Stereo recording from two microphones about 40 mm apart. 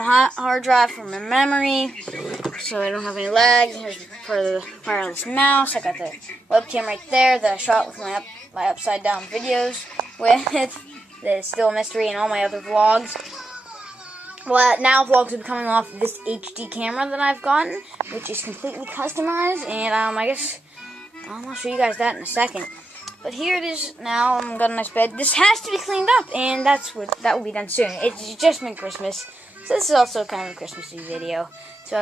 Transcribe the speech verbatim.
hard drive for my memory, so I don't have any lag. Here's for the wireless mouse. I got the webcam right there that I shot with my, up, my upside down videos with. That is still a mystery in all my other vlogs. Well, now vlogs are becoming off this H D camera that I've gotten, which is completely customized, and um, I guess um, I'll show you guys that in a second. But here it is now. I've got a nice bed. This has to be cleaned up, and that's what that will be done soon. It's just been Christmas, so this is also kind of a Christmassy video. So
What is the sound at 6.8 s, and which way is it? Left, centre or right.
A woman's voice, centre.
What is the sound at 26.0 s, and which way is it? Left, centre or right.
Child singing, right.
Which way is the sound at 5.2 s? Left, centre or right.
Left.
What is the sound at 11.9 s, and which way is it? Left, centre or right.
Speech, centre.